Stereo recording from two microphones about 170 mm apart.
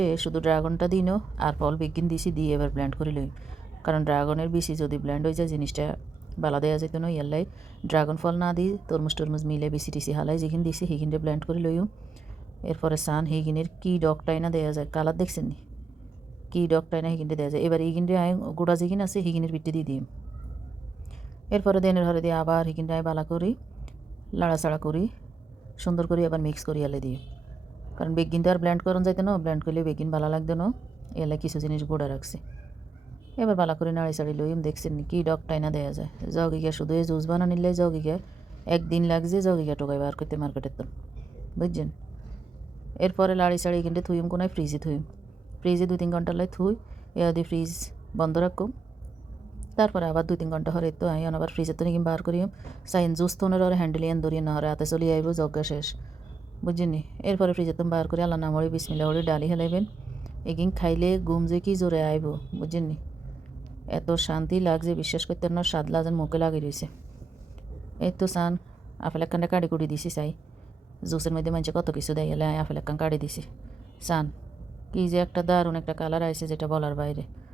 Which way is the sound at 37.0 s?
20° left (ahead or behind).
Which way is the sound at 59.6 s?
15° left (ahead or behind).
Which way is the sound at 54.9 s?
20° left (ahead or behind).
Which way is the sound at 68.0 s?
5° left (ahead or behind).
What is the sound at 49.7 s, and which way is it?
A woman's voice, centre (ahead or behind).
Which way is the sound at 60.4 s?
Centre (ahead or behind).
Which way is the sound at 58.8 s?
20° left (ahead or behind).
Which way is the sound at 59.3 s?
Centre (ahead or behind).